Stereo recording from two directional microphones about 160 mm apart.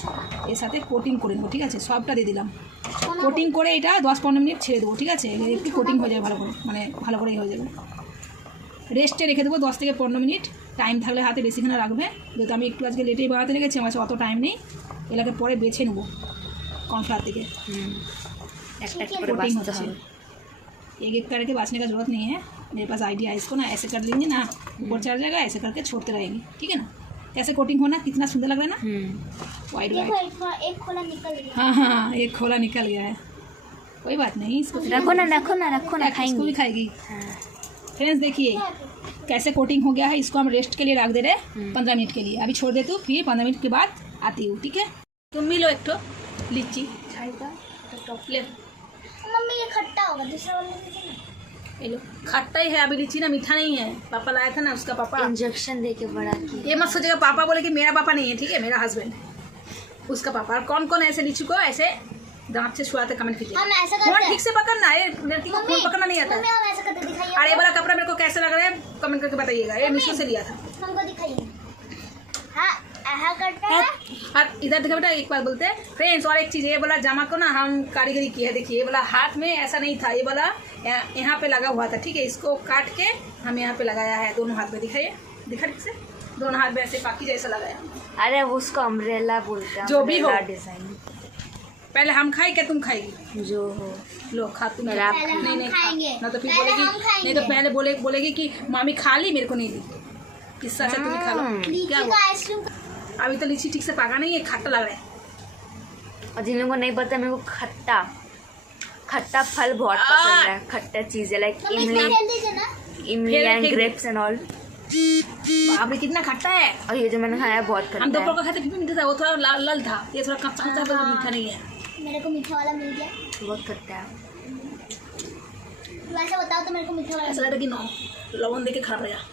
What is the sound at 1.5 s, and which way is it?
A woman's voice, 50° right (ahead or behind).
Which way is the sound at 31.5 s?
50° right (ahead or behind).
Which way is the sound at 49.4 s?
90° right.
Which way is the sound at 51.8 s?
25° left (ahead or behind).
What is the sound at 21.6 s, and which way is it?
A woman's voice, 45° right (ahead or behind).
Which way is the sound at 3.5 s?
45° right (ahead or behind).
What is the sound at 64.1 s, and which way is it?
A woman's voice, 20° left (ahead or behind).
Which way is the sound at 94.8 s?
5° right (ahead or behind).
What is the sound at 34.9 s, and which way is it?
A woman's voice, 5° right (ahead or behind).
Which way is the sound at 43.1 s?
45° right (ahead or behind).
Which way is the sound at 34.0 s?
45° right (ahead or behind).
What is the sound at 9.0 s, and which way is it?
A woman's voice, 50° right (ahead or behind).